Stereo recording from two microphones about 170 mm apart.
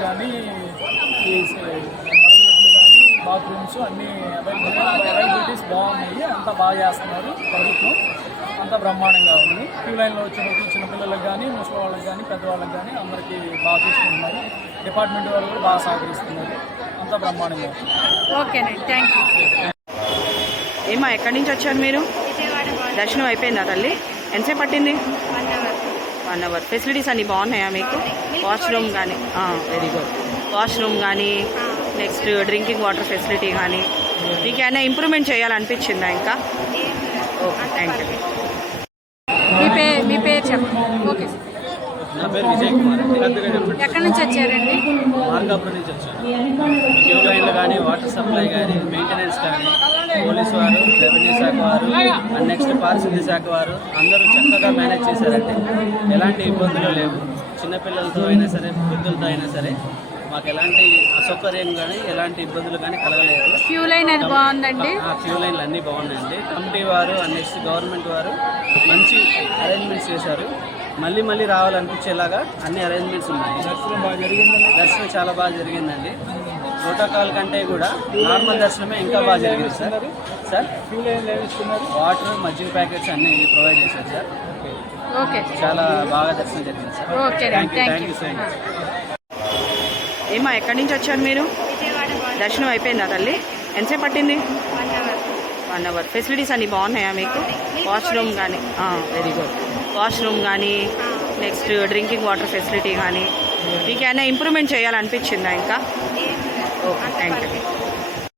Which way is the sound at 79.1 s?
Centre (ahead or behind).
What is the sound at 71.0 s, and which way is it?
Speech, 15° right (ahead or behind).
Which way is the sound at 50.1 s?
15° right (ahead or behind).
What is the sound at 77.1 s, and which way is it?
Speech, 15° right (ahead or behind).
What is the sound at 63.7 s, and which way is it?
Speech, 5° left (ahead or behind).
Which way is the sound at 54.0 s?
40° right (ahead or behind).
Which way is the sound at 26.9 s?
Centre (ahead or behind).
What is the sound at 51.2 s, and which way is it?
Speech, 20° left (ahead or behind).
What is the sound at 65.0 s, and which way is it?
Speech, 15° right (ahead or behind).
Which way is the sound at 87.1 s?
5° left (ahead or behind).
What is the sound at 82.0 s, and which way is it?
Speech, 20° right (ahead or behind).